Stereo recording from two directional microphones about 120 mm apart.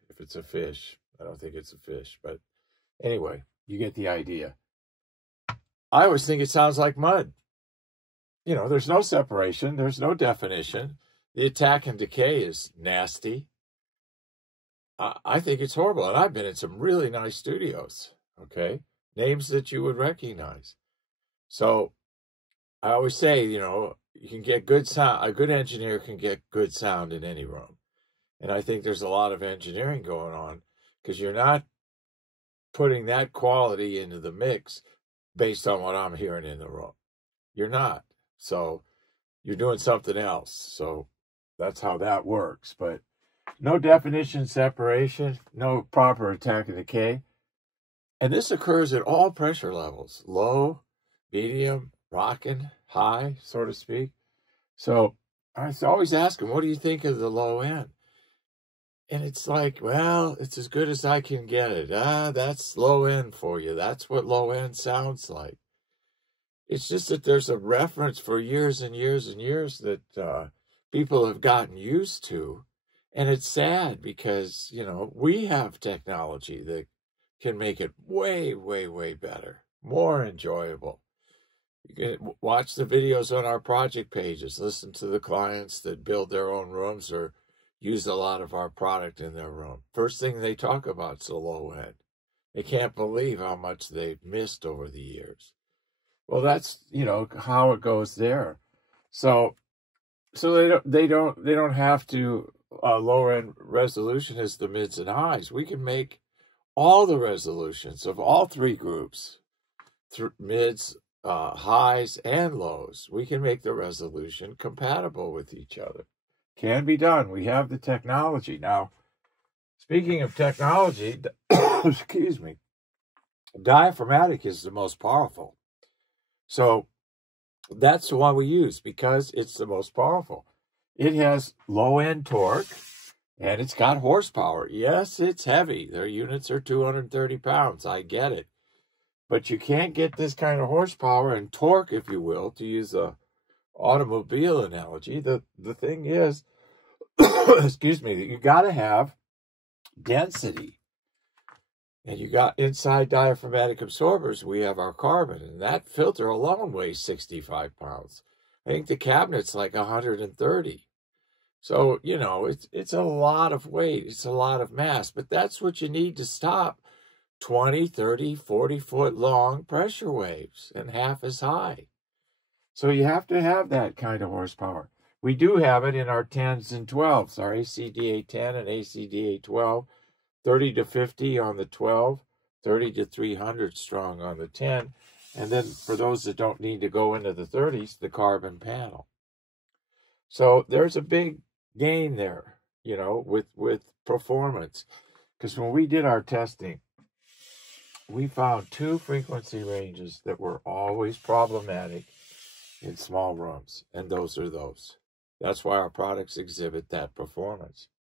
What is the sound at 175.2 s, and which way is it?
Speech, 10° right (ahead or behind).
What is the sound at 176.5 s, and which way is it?
Speech, 25° right (ahead or behind).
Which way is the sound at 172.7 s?
35° right (ahead or behind).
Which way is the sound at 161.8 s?
45° right (ahead or behind).